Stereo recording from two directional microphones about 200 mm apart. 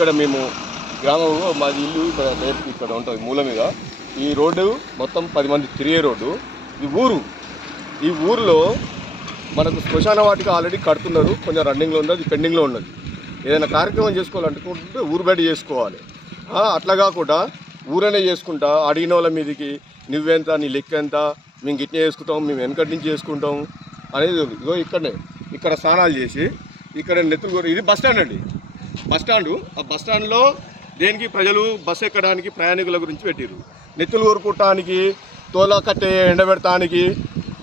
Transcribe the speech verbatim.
ఇక్కడ మేము గ్రామంలో మాది ఇల్లు ఇక్కడ డైరెక్ట్ ఇక్కడ ఉంటుంది మూల మీద. ఈ రోడ్డు మొత్తం పది మంది తిరిగే రోడ్డు. ఈ ఊరు ఈ ఊరిలో మనకు శ్మశాన వాటిక ఆల్రెడీ కడుతున్నారు, కొంచెం రన్నింగ్లో ఉంది, అది పెండింగ్లో ఉన్నది. ఏదైనా కార్యక్రమం చేసుకోవాలనుకుంటే ఊరు బయట చేసుకోవాలి. అట్లా కాకుండా ఊరనే చేసుకుంటా అడిగిన వాళ్ళ మీదకి నువ్వెంత, నీ లెక్క ఎంత, మేము గిట్నే చేసుకుంటాం, మేము వెనకటి నుంచి చేసుకుంటాం అనేది. ఇగో ఇక్కడనే ఇక్కడ స్నానాలు చేసి ఇక్కడ నెత్తులు. ఇది బస్ స్టాండ్ అండి, బస్ స్టాండు. ఆ బస్ స్టాండ్లో దేనికి ప్రజలు బస్సు ఎక్కడానికి ప్రయాణికుల గురించి పెట్టిరు. నెత్తులు ఊరుకోవటానికి, తోలా కట్టే ఎండబెడటానికి,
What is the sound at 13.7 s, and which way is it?
Speech, centre (ahead or behind).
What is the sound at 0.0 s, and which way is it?
Speech, 30° right (ahead or behind).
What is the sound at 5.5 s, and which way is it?
Speech, 30° right (ahead or behind).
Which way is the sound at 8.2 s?
25° right (ahead or behind).